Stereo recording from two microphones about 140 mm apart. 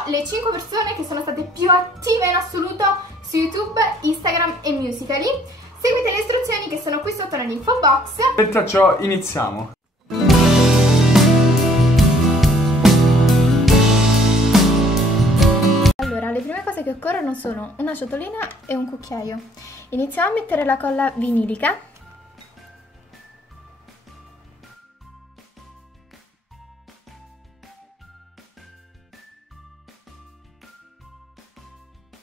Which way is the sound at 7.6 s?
30° right (ahead or behind).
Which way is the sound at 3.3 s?
25° right (ahead or behind).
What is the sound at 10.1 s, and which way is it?
Music, centre (ahead or behind).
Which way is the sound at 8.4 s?
15° left (ahead or behind).